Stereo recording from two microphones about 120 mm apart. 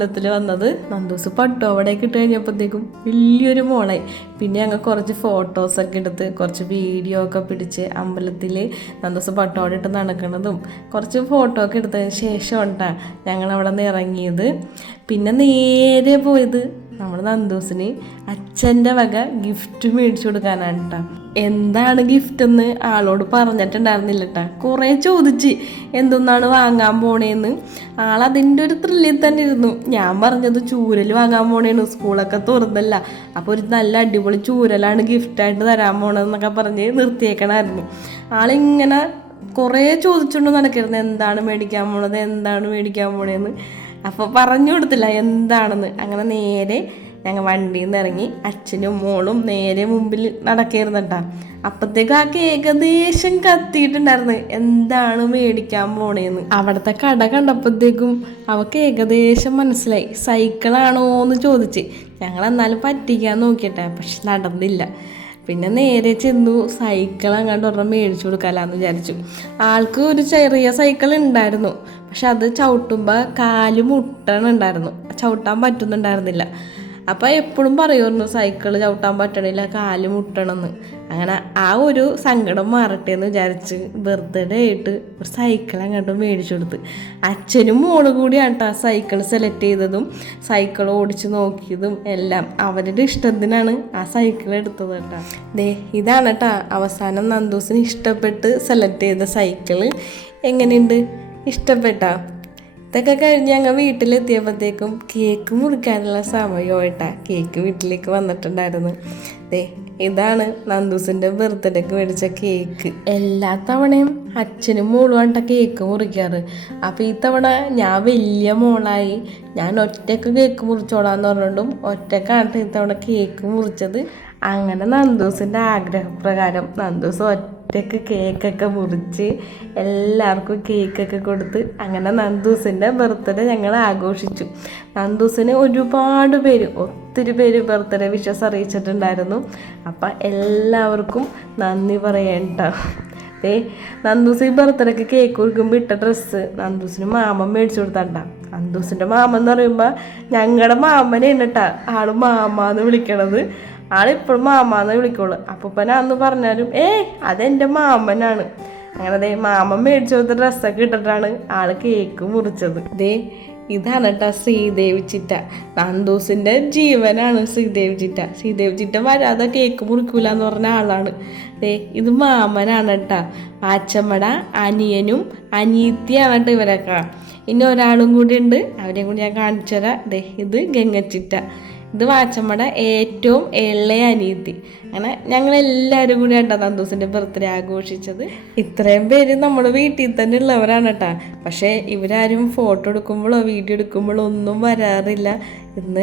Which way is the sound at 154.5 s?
25° right (ahead or behind).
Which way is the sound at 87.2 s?
45° right (ahead or behind).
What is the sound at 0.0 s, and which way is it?
A woman's voice, 40° right (ahead or behind).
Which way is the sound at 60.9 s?
40° right (ahead or behind).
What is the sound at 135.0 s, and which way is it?
A woman's voice, 10° right (ahead or behind).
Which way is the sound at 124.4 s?
25° right (ahead or behind).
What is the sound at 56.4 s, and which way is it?
A woman's voice, 45° right (ahead or behind).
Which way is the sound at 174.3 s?
45° right (ahead or behind).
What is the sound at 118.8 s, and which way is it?
Speech, 45° right (ahead or behind).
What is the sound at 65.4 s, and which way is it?
A woman's voice, 50° right (ahead or behind).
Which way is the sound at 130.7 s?
15° right (ahead or behind).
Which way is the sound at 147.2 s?
20° right (ahead or behind).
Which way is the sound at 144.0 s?
10° right (ahead or behind).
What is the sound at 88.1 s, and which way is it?
A woman's voice, 45° right (ahead or behind).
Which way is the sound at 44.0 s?
40° right (ahead or behind).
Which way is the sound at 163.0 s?
30° right (ahead or behind).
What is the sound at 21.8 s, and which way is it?
A woman's voice, 35° right (ahead or behind).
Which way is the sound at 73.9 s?
45° right (ahead or behind).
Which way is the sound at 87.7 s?
30° right (ahead or behind).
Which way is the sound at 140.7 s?
20° right (ahead or behind).